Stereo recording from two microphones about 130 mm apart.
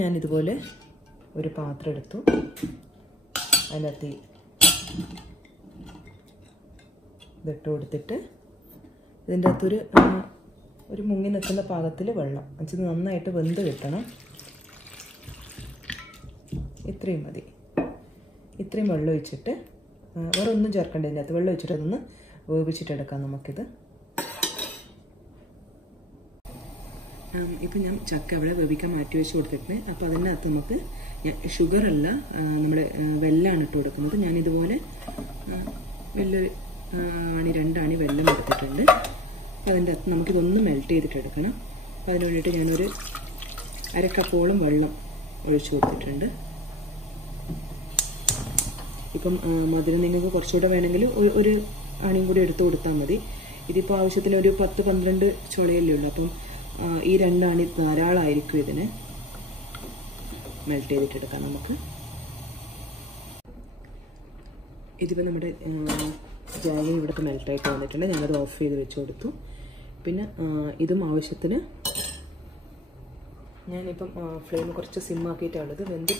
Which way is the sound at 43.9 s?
70° right (ahead or behind).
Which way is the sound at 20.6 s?
55° left (ahead or behind).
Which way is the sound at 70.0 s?
40° right (ahead or behind).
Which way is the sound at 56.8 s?
60° right (ahead or behind).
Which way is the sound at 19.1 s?
55° left (ahead or behind).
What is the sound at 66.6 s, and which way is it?
Speech, 40° right (ahead or behind).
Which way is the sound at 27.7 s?
90° right.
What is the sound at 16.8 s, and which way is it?
Speech, 55° left (ahead or behind).